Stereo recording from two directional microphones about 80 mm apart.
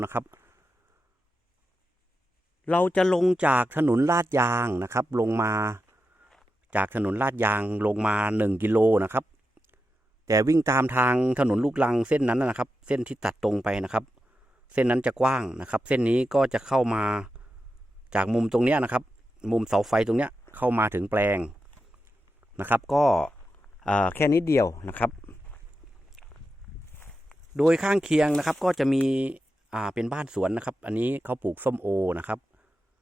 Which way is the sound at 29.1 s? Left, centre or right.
Centre.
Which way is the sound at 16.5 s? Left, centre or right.
Centre.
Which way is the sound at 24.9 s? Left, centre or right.
Left.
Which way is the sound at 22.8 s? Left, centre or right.
Centre.